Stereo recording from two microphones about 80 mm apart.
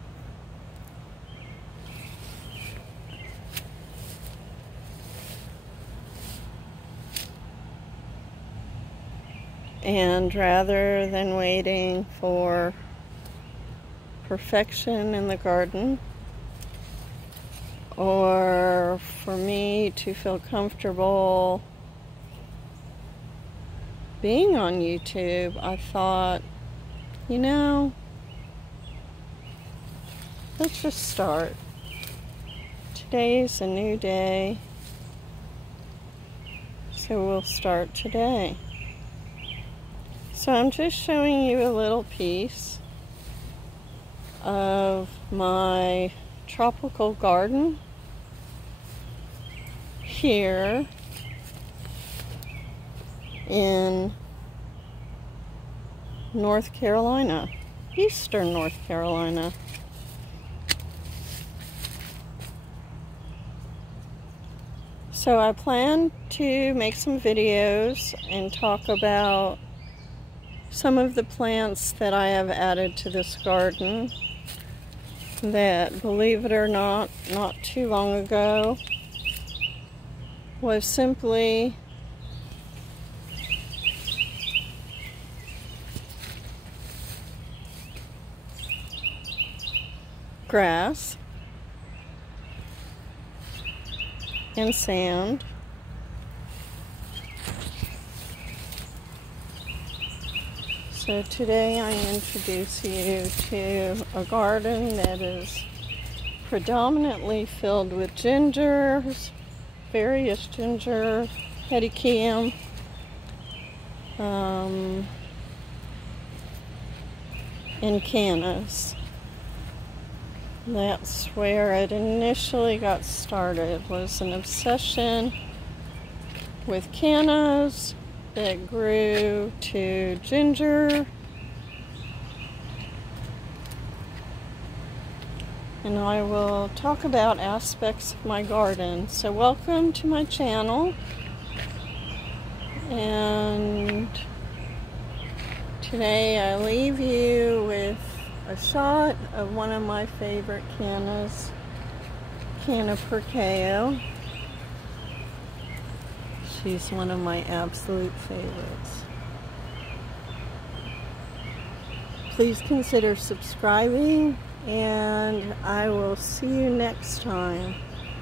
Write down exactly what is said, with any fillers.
And rather than waiting for perfection in the garden, or for me to feel comfortable being on YouTube, I thought, you know, let's just start. Today's a new day, so we'll start today. So I'm just showing you a little piece of my tropical garden here in North Carolina, Eastern North Carolina. So I plan to make some videos and talk about some of the plants that I have added to this garden that, believe it or not, not too long ago was simply grass and sand So today I introduce you to a garden that is predominantly filled with gingers, various ginger, hedychium, um, and cannas. That's where it initially got started, was an obsession with cannas that grew to ginger, and I will talk about aspects of my garden. So welcome to my channel, and today I leave you with a shot of one of my favorite cannas, Canna Percao. She's one of my absolute favorites. Please consider subscribing, and I will see you next time.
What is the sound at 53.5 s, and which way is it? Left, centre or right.
Speech, left.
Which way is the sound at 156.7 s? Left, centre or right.
Right.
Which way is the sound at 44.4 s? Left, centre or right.
Centre.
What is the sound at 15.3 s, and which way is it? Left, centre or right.
Speech, centre.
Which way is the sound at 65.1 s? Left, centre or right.
Left.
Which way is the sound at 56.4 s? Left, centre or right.
Left.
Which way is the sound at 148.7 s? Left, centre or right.
Right.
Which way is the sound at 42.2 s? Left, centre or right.
Centre.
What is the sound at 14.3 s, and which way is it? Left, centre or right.
Speech, centre.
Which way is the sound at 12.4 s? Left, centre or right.
Left.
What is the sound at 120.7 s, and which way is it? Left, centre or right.
A woman's voice, centre.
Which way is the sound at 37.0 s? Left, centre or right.
Left.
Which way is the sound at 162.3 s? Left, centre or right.
Right.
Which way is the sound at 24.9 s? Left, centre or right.
Centre.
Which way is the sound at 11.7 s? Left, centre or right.
Left.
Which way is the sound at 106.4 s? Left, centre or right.
Centre.